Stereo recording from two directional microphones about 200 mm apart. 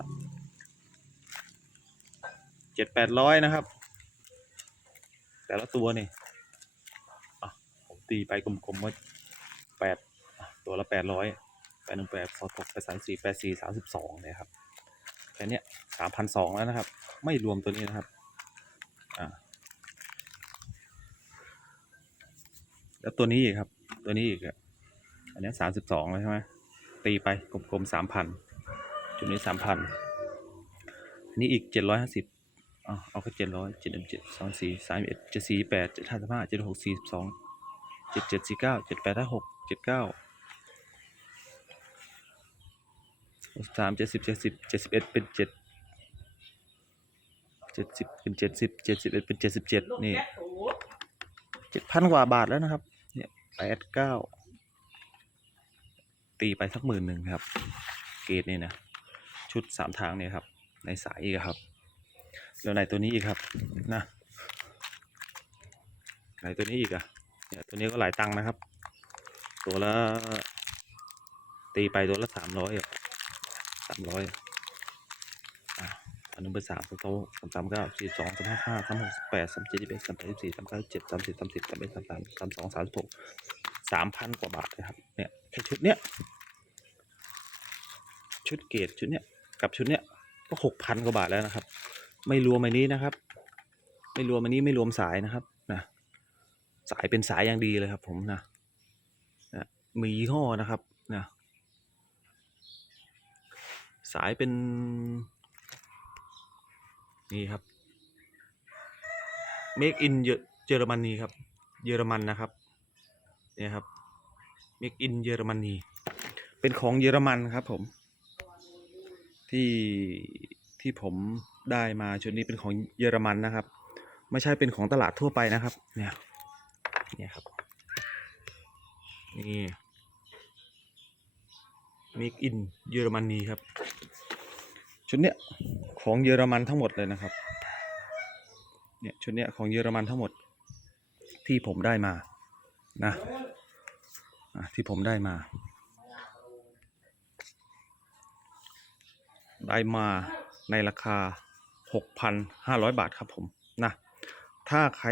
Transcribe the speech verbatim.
เจ็ดแปดร้อยนะครับแต่ละตัวนี่อ่ะผมตีไปกลมๆว่าแปดตัวละแปดร้อยแปดหนึ่งแปดสองหกแปดสามสี่แปดสี่สามสิบสองเนี่ยครับแค่นี้สามพันสองแล้วนะครับไม่รวมตัวนี้นะครับอ่าแล้วตัวนี้อีกครับตัวนี้อีกอ่ะอันนี้สามสิบสองแล้วใช่ไหมตีไปกลมๆสามพันจุดนี้สามพันอันนี้อีกเจ็ดร้อยห้าสิบเอาเอาแค่เจ็ดร้อยเจ็ดหนึ่งเจ็ดสองสี่สามเอ็ดเจ็ดสี่แปดเจ็ดห้าสิบห้าเจ็ดหกสี่สิบสองเจ็ดเจ็ดสี่เก้าเจ็ดแปดห้าหกเจ็ดเก้าสามเจ็ดสิบเจ็ดสิบเจ็ดสิบเอ็ดเป็นเจ็ดเจ็ดสิบเป็นเจ็ดสิบเจ็ดสิบเอ็ดเป็นเจ็ดสิบเจ็ดนี่เจ็ดพันกว่าบาทแล้วนะครับเนี่ยแปดเก้าตีไปสักหมื่นหนึ่งครับเกรดนี่นะชุดสามทางเนี่ยครับในสายอีกครับแล้วไหนตัวนี้อีกครับนะไหนตัวนี้อีกอะเนี่ยตัวนี้ก็หลายตังค์นะครับตัวละตีไปตัวละสามร้อยอ่ะสามร้อยอ่ะอันนึงเป็นสามตัวสามสามเก้าสี่สองสามห้าห้าสามหกสิบแปดสามเจ็ดสิบเอ็ดสามแปดสิบสี่สามเก้าเจ็ดสามสิบสามสิบสามเอ็ดสามสามสามสองสามสิบหกสามพันกว่าบาทเลยครับเนี่ยแค่ชุดเนี้ยชุดเกรดชุดเนี้ยกับชุดเนี้ยก็หกพันกว่าบาทแล้วนะครับไม่รวมอันนี้นะครับไม่รวมอันนี้ไม่รวมสายนะครับนะสายเป็นสายอย่างดีเลยครับผมนะนะมียี่ห้อนะครับนะสายเป็นนี่ครับ Make in เยอรมนีครับเยอรมันนะครับเนี่ยครับ Make in เยอรมนีเป็นของเยอรมันครับผมที่ที่ผมได้มาชุดนี้เป็นของเยอรมันนะครับไม่ใช่เป็นของตลาดทั่วไปนะครับเนี่ยเนี่ยครับนี่ Make in เยอรมนีครับชุดเนี้ยของเยอรมันทั้งหมดเลยนะครับเนี่ยชุดเนี้ยของเยอรมันทั้งหมดที่ผมได้มานะที่ผมได้มาได้มาในราคา หกพันห้าร้อย บาทครับผมนะถ้าใคร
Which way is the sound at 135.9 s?
10° right (ahead or behind).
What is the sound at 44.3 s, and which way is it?
Speech, 10° right (ahead or behind).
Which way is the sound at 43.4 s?
10° right (ahead or behind).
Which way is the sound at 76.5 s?
5° left (ahead or behind).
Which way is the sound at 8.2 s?
5° right (ahead or behind).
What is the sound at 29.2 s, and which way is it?
Speech, centre (ahead or behind).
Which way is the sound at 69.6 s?
5° right (ahead or behind).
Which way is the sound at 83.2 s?
Centre (ahead or behind).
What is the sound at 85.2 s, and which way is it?
Speech, 10° right (ahead or behind).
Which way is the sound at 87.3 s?
20° right (ahead or behind).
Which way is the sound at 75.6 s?
10° right (ahead or behind).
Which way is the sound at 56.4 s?
5° right (ahead or behind).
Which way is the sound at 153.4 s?
Centre (ahead or behind).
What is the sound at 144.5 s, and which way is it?
Speech, 10° right (ahead or behind).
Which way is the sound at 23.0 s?
5° right (ahead or behind).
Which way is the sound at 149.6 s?
Centre (ahead or behind).